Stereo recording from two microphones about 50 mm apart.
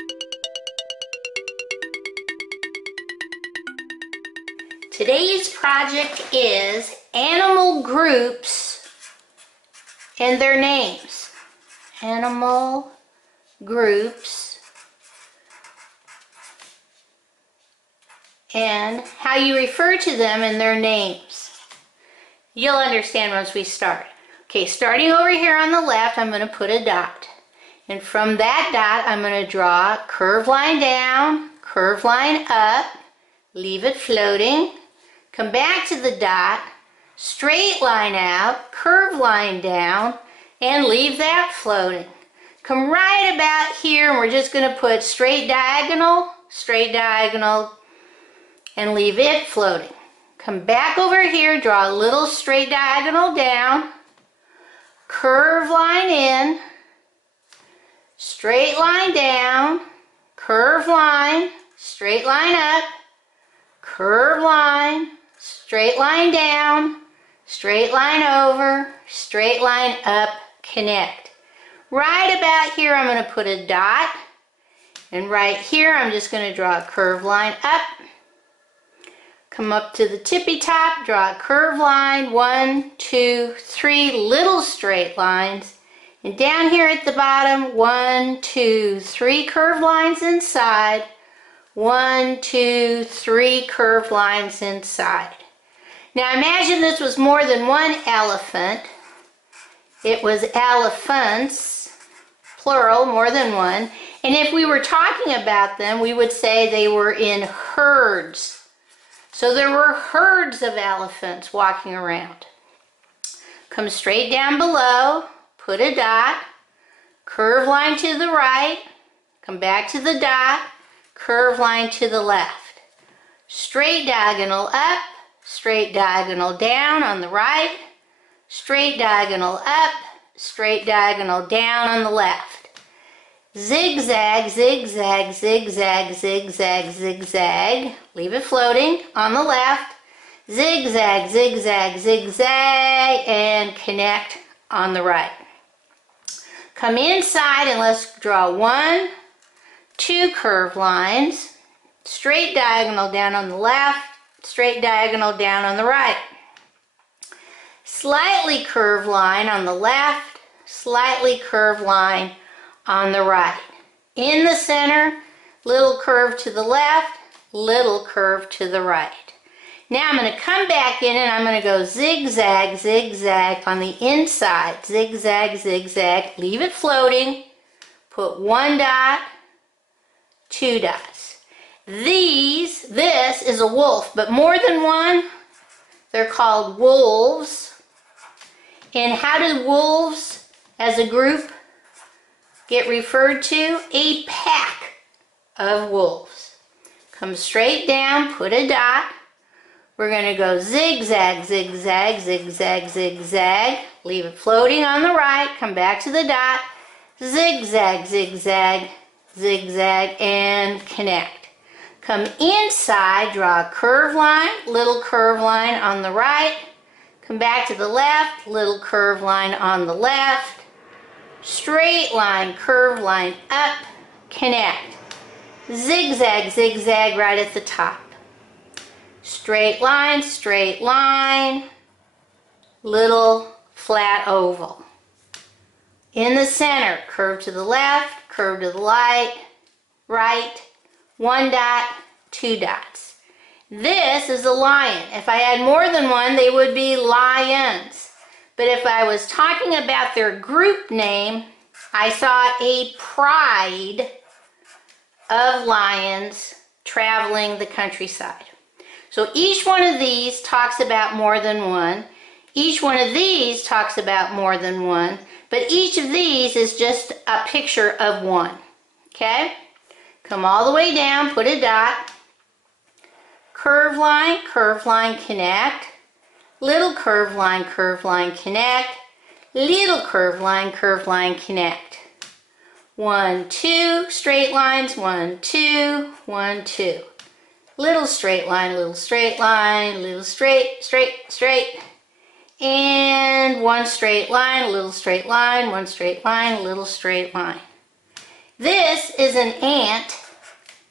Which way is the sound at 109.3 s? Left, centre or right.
Centre.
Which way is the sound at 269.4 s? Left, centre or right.
Centre.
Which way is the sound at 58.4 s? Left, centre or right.
Centre.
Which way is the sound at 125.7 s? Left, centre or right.
Right.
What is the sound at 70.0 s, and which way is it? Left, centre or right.
Speech, right.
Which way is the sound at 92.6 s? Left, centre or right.
Centre.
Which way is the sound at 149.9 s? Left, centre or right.
Right.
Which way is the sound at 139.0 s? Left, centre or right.
Centre.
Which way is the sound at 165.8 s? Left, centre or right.
Centre.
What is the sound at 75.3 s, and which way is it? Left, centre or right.
Speech, centre.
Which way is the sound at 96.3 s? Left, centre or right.
Centre.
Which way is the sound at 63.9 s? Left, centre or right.
Centre.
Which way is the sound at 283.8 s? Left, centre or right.
Centre.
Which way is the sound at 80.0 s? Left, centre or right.
Centre.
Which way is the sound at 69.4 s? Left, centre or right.
Right.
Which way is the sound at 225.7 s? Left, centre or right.
Right.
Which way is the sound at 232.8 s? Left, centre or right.
Centre.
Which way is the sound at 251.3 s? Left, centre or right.
Centre.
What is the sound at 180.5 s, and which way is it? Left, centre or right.
A woman's voice, centre.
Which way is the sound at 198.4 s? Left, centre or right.
Centre.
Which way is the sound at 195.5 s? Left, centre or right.
Right.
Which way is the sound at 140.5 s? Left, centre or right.
Right.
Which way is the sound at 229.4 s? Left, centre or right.
Centre.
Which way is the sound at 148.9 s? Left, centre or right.
Centre.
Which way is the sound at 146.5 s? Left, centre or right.
Right.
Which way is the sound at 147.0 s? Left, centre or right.
Centre.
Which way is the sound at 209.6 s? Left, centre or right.
Centre.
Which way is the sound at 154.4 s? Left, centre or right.
Centre.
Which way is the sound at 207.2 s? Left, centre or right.
Right.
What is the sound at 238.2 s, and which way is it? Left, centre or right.
A woman's voice, centre.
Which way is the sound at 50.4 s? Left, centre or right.
Right.